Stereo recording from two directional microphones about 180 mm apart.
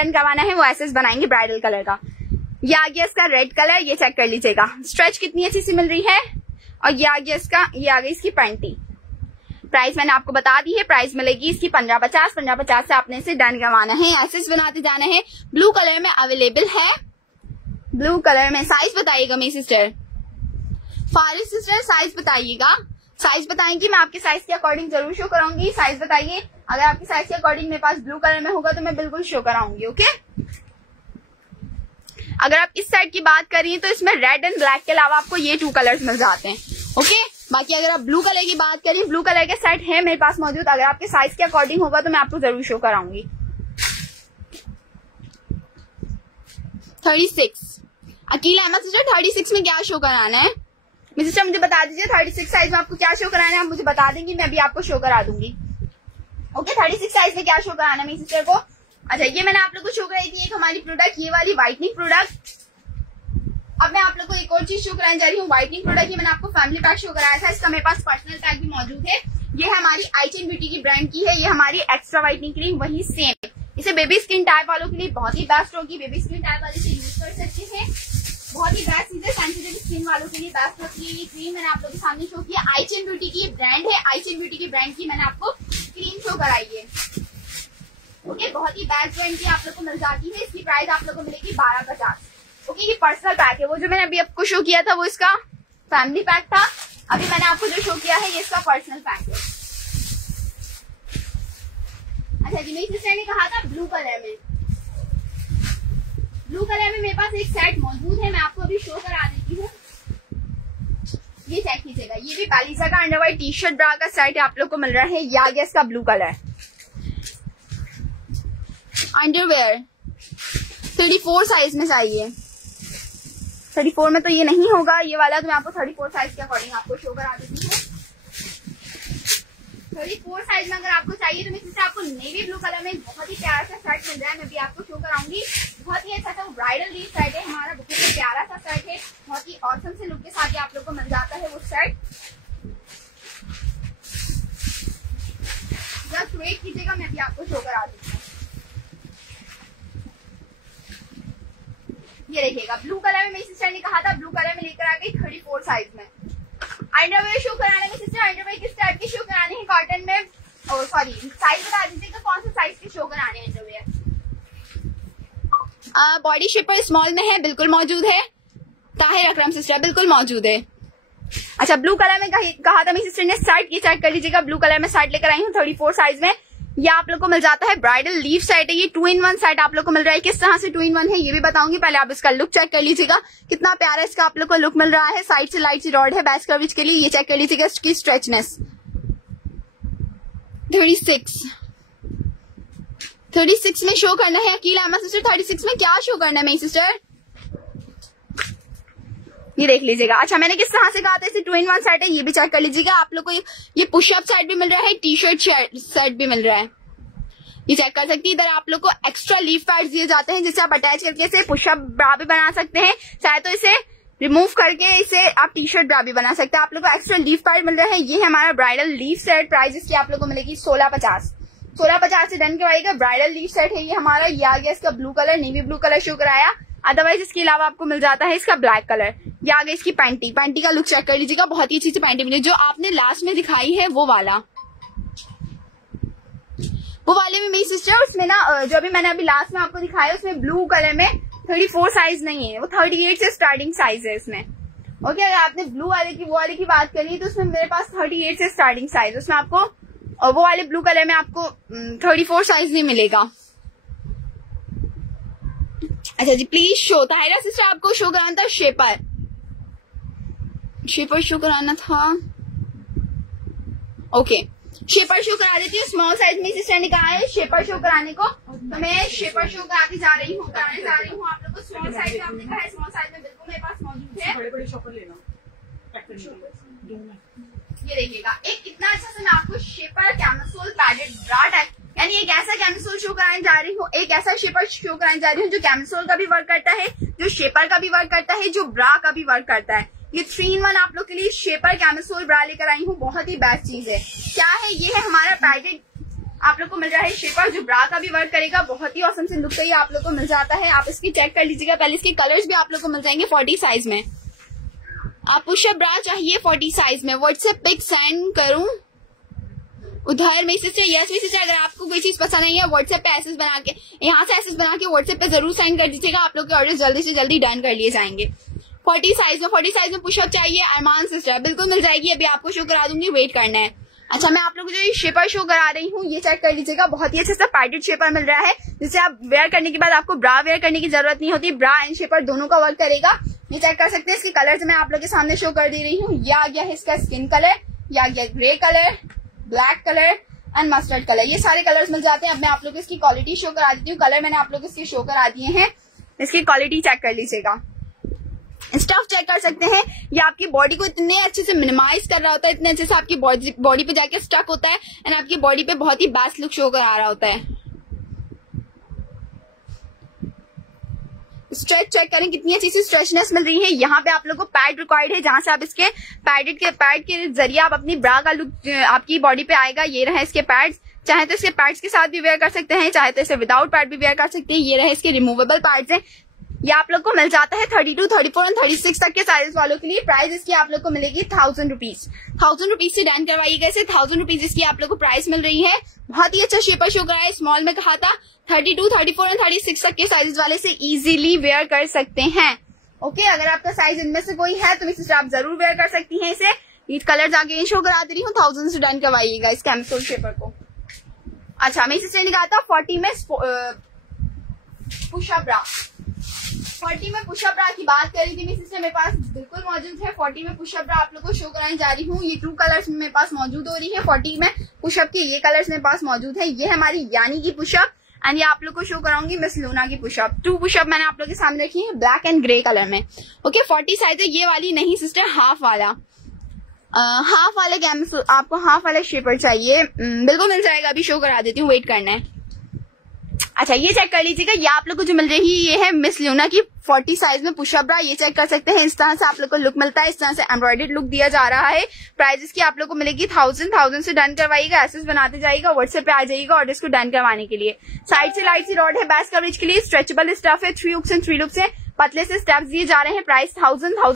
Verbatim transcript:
करवाना है वो ऐसे बनाएंगे ब्राइडल कलर का। ये आ गया इसका रेड कलर, ये चेक कर लीजिएगा स्ट्रेच कितनी अच्छी सी मिल रही है। और ये आ गया इसका, ये आ गई इसकी पैंटी। प्राइस मैंने आपको बता दी है, प्राइस मिलेगी इसकी पंद्रह पचास। पंद्रह पचास से आपने इसे डन करवाना है, ऐसे बनाते जाना है। ब्लू कलर में अवेलेबल है, ब्लू कलर में। साइज बताइएगा मेरी सिस्टर, फारिस सिस्टर साइज बताइएगा, साइज बताएंगी मैं आपके साइज के अकॉर्डिंग जरूर शो कराऊंगी। साइज बताइए, अगर आपके साइज के अकॉर्डिंग मेरे पास ब्लू कलर में होगा तो मैं बिल्कुल शो कराऊंगी। ओके, अगर आप इस साइड की बात करिए तो इसमें रेड एंड ब्लैक के अलावा आपको ये टू कलर्स मिल जाते हैं। ओके, बाकी अगर आप ब्लू कलर की बात करें, ब्लू कलर के सेट है मेरे पास मौजूद, अगर आपके साइज के अकॉर्डिंग होगा तो मैं आपको जरूर show कराऊंगी। Thirty six Akila Ahmad sister, thirty six में क्या शो कराना है सिस्टर मुझे बता दीजिए। थर्टी सिक्स साइज में आपको क्या शो कराना है आप मुझे बता देंगी, मैं भी आपको शो करा दूंगी। ओके, थर्टी सिक्स साइज में क्या शो कराना है मेरी सिस्टर को। अच्छा, ये मैंने आप लोग को शो कराई थी एक हमारी प्रोडक्ट, ये वाली व्हाइटनिंग प्रोडक्ट। अब मैं आप लोग को एक और चीज शो कराने जा रही हूँ, व्हाइटनिंग प्रोडक्ट। ये मैंने आपको फैमिली पैक शो कराया था, इसका मेरे पास पर्सनल पैक भी मौजूद है। ये हमारी आईचेन ब्यूटी की ब्रांड की है, ये हमारी एक्स्ट्रा व्हाइटनिंग क्रीम वही सेम। इसे बेबी स्किन टाइप वालों के लिए बहुत ही बेस्ट होगी, बेबी स्किन टाइप वाले से यूज कर सकते हैं, बहुत ही बेस्ट चीज है। सेंसिटिव स्किन वालों के लिए बेस्ट होती है ये क्रीम। मैंने आप लोगों के सामने शो किया, आईचेन ब्यूटी की ब्रांड है, आईचेन ब्यूटी की ब्रांड की मैंने आपको क्रीम शो कराई है। ओके, बहुत ही बेस्ट ब्रांड की आप लोग को मिल जाती है। इसकी प्राइस आप लोग को मिलेगी बारह पचास। ओके, ये पर्सनल पैक है, वो जो मैंने अभी आपको शो किया था वो इसका फैमिली पैक था, अभी मैंने आपको जो शो किया है ये इसका पर्सनल पैक है। अच्छा जी, मेरी सिस्टर ने कहा था ब्लू कलर में, ब्लू कलर में मेरे पास एक सेट मौजूद है, मैं आपको अभी शो करा देती हूँ। ये चेक कीजिएगा, ये भी बालिसा का अंडरवाइट टी शर्ट ब्रा का सेट आप लोग को मिल रहा है। ये आ गया इसका blue colour underwear, thirty four size में चाहिए। थर्टी फोर में तो ये नहीं होगा ये वाला, तो मैं आपको थर्टी फोर साइज के अकॉर्डिंग आपको शो करा देती हूँ। थर्टी फोर साइज में अगर आपको चाहिए तो मैं आपको नेवी ब्लू कलर में बहुत ही प्यारा सा शर्ट मिल रहा है, मैं भी आपको शो कराऊंगी। बहुत ही अच्छा सा ब्राइडल लीव शर्ट है हमारा, बहुत ही प्यारा सा शर्ट है, बहुत ही ऑसम से लुक के साथ आप लोग को मिल जाता है वो शर्ट। जस्ट वेट कीजिएगा, मैं भी आपको शो करा दूंगी। ये देखिएगा ब्लू कलर में मेरी सिस्टर ने कहा था ब्लू कलर में लेकर आ गई थर्टी फोर साइज में। अंडरवेयर शो कराने में सिस्टर, अंडरवेयर किस टाइप के शो कराने हैं कॉटन में, और सॉरी साइज बता दीजिएगा कौन सा साइज के शो कराने हैं अंडरवेयर। बॉडी शेपर स्मॉल में है, बिल्कुल मौजूद है। ताहिर अकरम सिस्टर बिल्कुल मौजूद है। अच्छा, ब्लू कलर में कहा था मेरी सिस्टर ने शर्ट, ये चेक कर लीजिएगा, ब्लू कलर में शर्ट लेकर आई हूँ थर्टी फोर साइज में। ये आप लोग को मिल जाता है ब्राइडल लीव सेट है, ये टू इन वन सेट आप लोग को मिल रहा है। किस तरह से टू इन वन है ये भी बताऊंगी, पहले आप इसका लुक चेक कर लीजिएगा, कितना प्यारा इसका आप लोग को लुक मिल रहा है। साइड से लाइट सी रॉड है बेस्ट कवरेज के लिए, ये चेक कर लीजिएगा इसकी स्ट्रेचनेस। थर्टी सिक्स थर्टी सिक्स में शो करना है Akila Ahmad sister, thirty six में क्या शो करना है मेरी सिस्टर, ये देख लीजिएगा। अच्छा, मैंने किस तरह से कहा था इसे टू इन वन सेट है, ये भी चेक कर लीजिएगा। आप लोग को ये पुशअप सेट भी मिल रहा है, टी शर्ट सेट भी मिल रहा है, ये चेक कर सकती है। इधर आप लोग को एक्स्ट्रा लीव पैड्स दिए जाते हैं जिससे आप अटैच करके इसे पुशअप ब्रा भी बना सकते हैं, चाहे तो इसे रिमूव करके इसे आप टी शर्ट ब्रा भी बना सकते हैं। आप लोग को एक्स्ट्रा लीव पैड मिल रहा है। ये है हमारा ब्राइडल लीव सेट, प्राइस इसकी आप लोग को मिलेगी सोलह पचास। सोलह पचास से डन करवाइएगा। ब्राइडल लीव सेट है ये हमारा, ये आ गया इसका blue colour, navy blue colour show कराया। अदरवाइज इसके अलावा आपको मिल जाता है इसका ब्लैक कलर। ये आ गया इसकी पैंटी, पैंटी का लुक चेक कर लीजिएगा, बहुत ही अच्छी सी पैंटी मिली, जो आपने लास्ट में दिखाई है वो वाला। वो वाले में मेरी सिस्टर, उसमें ना जो अभी मैंने अभी लास्ट में आपको दिखाया उसमें ब्लू कलर में थर्टी फोर साइज नहीं है, वो थर्टी एट से स्टार्टिंग साइज है इसमें। ओके, अगर आपने ब्लू वाले की वो वाले की बात करी तो उसमें मेरे पास थर्टी एट से स्टार्टिंग साइज, उसमें आपको और वो वाले ब्लू कलर में आपको थर्टी फोर साइज नहीं मिलेगा। अच्छा जी, प्लीज शो ताहिरा सिस्टर, आपको शो कराना था शेपर, शेपर शो कराना था। ओके, शेपर शो करा देती हूँ। स्मॉल साइज में सिस्टर ने कहा है शेपर शो कराने को, तो मैं शेपर शो कराने जा रही हूँ कराने जा रही हूँ आप लोग को। स्मॉल साइज आपने कहा है, स्मॉल साइज में बिल्कुल मेरे पास मौजूद है। बड़े बड़े शॉपर लेना, ये देखिएगा एक इतना अच्छा से मैं आपको शेपर कैमसोल पैडेड ब्रा टाइप, यानी एक ऐसा कैमसोल शो कराने जा रही हूँ, एक ऐसा शेपर शो कराने जा रही हूँ जो कैमसोल का भी वर्क करता है, जो शेपर का भी वर्क करता है, जो ब्रा का भी वर्क करता है। ये थ्री इन वन आप लोग के लिए शेपर कैमसोल ब्रा लेकर आई हूँ, बहुत ही बेस्ट चीज है। क्या है ये है हमारा पैडेड आप लोग को मिल रहा है शेपर, जो ब्रा का भी वर्क करेगा, बहुत ही औसम से लुक का ये आप लोग को मिल जाता है। आप इसकी चेक कर लीजिएगा, पहले इसके कलर्स भी आप लोग को मिल जाएंगे फोर्टी साइज में। आप पुशअप ब्रा चाहिए फोर्टी साइज में, व्हाट्सएप पिक सेंड करूं उधर मेरी सिस्टर? यस मेरी सिस्टर, अगर आपको कोई चीज पसंद नहीं है व्हाट्सएप पे एसेस बना के, यहाँ से एसेस बना के व्हाट्सएप पे जरूर सेंड कर दीजिएगा, आप लोग के ऑर्डर जल्दी से जल्दी डन कर लिए जाएंगे। फोर्टी साइज में, फोर्टी साइज में पुशअप चाहिए अरमान सिस्टर, बिल्कुल मिल जाएगी, अभी आपको शो करा दूंगी, वेट करना है। अच्छा, मैं आप लोगों को जो ये शेपर शो करा रही हूँ ये चेक कर लीजिएगा, बहुत ही अच्छा सा पैडेड शेपर मिल रहा है, जिसे आप वेयर करने के बाद आपको ब्रा वेयर करने की जरूरत नहीं होती, ब्रा एंड शेपर दोनों का वर्क करेगा। ये चेक कर सकते हैं, इसके कलर मैं आप लोग के सामने शो कर दे रही हूँ। ये आ गया है इसका स्किन कलर, ये आ गया grey colour, black colour and mustard colour, ये सारे कलर्स मिल जाते हैं। अब मैं आप लोग को इसकी क्वालिटी शो करा देती हूँ, कलर मैंने आप लोग को इसके शो करा दिए हैं, इसकी क्वालिटी चेक कर लीजिएगा, स्टफ चेक कर सकते हैं। ये आपकी बॉडी को इतने अच्छे से मिनिमाइज कर रहा होता है, इतने अच्छे से आपकी बॉडी पे जाके स्टक होता है एंड आपकी बॉडी पे बहुत ही बेस्ट लुक शो करा रहा होता है। स्ट्रेच चेक करें, कितनी अच्छी सी स्ट्रेचनेस मिल रही है। यहाँ पे आप लोग को पैड रिक्वायर्ड है, जहां से आप इसके पैडेड के पैड के जरिए आप अपनी ब्रा का लुक आपकी बॉडी पे आएगा। ये रहे इसके पैड्स, चाहे तो इसके पैड्स के साथ भी वेयर कर सकते हैं, चाहे तो इसे विदाउट पैड भी वेयर कर सकते हैं। ये रहे इसके रिमूवेबल पैड्स हैं, ये आप लोग को मिल जाता है thirty two, thirty four and thirty six तक के साइज वालों के लिए। प्राइस इसकी आप लोग को मिलेगी थाउजेंड रुपीज, थाउजेंड रुपीज से डन करवाइएगा इसे, थाउजेंड रुपीज इसकी आप लोग को प्राइस मिल रही है। बहुत ही अच्छा शेपर शो करा है, स्मॉल में कहा था, thirty two, thirty four and thirty six तक के साइज वाले से इजीली वेयर कर सकते हैं। ओके, अगर आपका साइज इनमें से कोई है तो मिसेस आप जरूर वेयर कर सकती हैं इसे। ये कलर आगे शो करा दे रही हूँ, थाउजेंड से डन करवाइएगा इस कैमसोल शेपर को। अच्छा, मेरी सिस्टर ने कहा था फोर्टी में पुशअप ब्रा, फोर्टी में पुशअप ब्रा की बात कर रही थी मेरी सिस्टर, मेरे पास बिल्कुल मौजूद है। फोर्टी में पुशअप ब्रा आप लोग को शो कराने जा रही हूँ, ये टू कलर्स में मेरे पास मौजूद हो रही है। फोर्टी में पुशअप के ये कलर्स मेरे पास मौजूद है। ये हमारी यानी की पुशअप एंड ये आप लोग को शो कराऊंगी मिस लूना की पुशअप। टू पुशअप मैंने आप लोग के सामने रखी है ब्लैक एंड ग्रे कलर में। ओके, फोर्टी साइज है, ये वाली नहीं सिस्टर, हाफ वाला, हाफ वाले कैमसोल आपको हाफ वाला शेपर चाहिए, बिल्कुल मिल जाएगा, अभी शो करा देती हूँ, वेट करना है। अच्छा, ये चेक कर लीजिएगा, ये आप लोग को जो मिल रही है ये है मिस ल्यूना की फोर्टी साइज में पुशअप ब्रा। ये चेक कर सकते हैं, इस तरह से आप लोग को लुक मिलता है, इस तरह से एम्ब्रॉयडर्ड लुक दिया जा रहा है। प्राइस इसकी आप लोग को मिलेगी थाउजेंड, थाउजेंड से डन करवाइएगा, एसेस बनाते जाइएगा, व्हाट्सएप पे आ जाइएगा ऑर्डर को डन करवाने के लिए। साइड से लाइट सी रॉड है, बेस्ट कवरेज के लिए, स्ट्रेचेबल स्टफ है, three hooks and three looks है, पतले से स्टेप्स दिए जा रहे हैं। Price thousand thousand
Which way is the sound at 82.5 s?
25° left (ahead or behind).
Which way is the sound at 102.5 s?
Centre (ahead or behind).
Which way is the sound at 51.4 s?
15° right (ahead or behind).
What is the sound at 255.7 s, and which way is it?
A woman's voice, 35° left (ahead or behind).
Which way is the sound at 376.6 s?
10° right (ahead or behind).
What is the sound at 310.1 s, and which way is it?
Speech, 25° left (ahead or behind).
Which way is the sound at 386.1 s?
15° left (ahead or behind).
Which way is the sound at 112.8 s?
15° right (ahead or behind).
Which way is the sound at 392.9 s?
15° right (ahead or behind).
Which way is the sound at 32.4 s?
Centre (ahead or behind).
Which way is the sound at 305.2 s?
30° left (ahead or behind).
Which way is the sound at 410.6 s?
25° right (ahead or behind).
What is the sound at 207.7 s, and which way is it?
A woman's voice, 25° left (ahead or behind).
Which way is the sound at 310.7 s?
30° left (ahead or behind).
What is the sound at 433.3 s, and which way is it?
A woman's voice, 10° right (ahead or behind).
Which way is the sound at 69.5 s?
15° right (ahead or behind).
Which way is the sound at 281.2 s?
10° right (ahead or behind).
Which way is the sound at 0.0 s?
10° right (ahead or behind).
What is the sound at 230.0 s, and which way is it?
A woman's voice, 15° left (ahead or behind).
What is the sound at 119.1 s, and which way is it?
Speech, 25° left (ahead or behind).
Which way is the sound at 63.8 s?
20° right (ahead or behind).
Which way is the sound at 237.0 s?
25° left (ahead or behind).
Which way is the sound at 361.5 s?
20° left (ahead or behind).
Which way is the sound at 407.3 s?
20° right (ahead or behind).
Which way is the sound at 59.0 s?
5° right (ahead or behind).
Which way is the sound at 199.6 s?
10° left (ahead or behind).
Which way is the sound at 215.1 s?
10° left (ahead or behind).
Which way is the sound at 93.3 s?
10° right (ahead or behind).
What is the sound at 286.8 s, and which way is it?
Speech, 15° right (ahead or behind).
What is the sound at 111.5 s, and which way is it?
A child's voice, centre (ahead or behind).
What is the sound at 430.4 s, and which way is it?
A woman's voice, 40° left (ahead or behind).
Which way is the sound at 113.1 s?
5° right (ahead or behind).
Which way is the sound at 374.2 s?
20° left (ahead or behind).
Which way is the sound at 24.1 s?
10° right (ahead or behind).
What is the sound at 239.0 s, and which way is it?
A woman's voice, centre (ahead or behind).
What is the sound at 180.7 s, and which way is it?
A woman's voice, 20° right (ahead or behind).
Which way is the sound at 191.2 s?
25° left (ahead or behind).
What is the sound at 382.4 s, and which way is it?
A woman's voice, 25° left (ahead or behind).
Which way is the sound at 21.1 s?
20° left (ahead or behind).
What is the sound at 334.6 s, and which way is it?
A woman's voice, 20° right (ahead or behind).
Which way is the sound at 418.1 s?
5° right (ahead or behind).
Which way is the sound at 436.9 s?
20° left (ahead or behind).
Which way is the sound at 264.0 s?
30° left (ahead or behind).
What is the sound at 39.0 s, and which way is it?
A woman's voice, centre (ahead or behind).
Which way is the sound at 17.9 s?
10° left (ahead or behind).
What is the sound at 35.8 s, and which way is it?
Speech, 10° left (ahead or behind).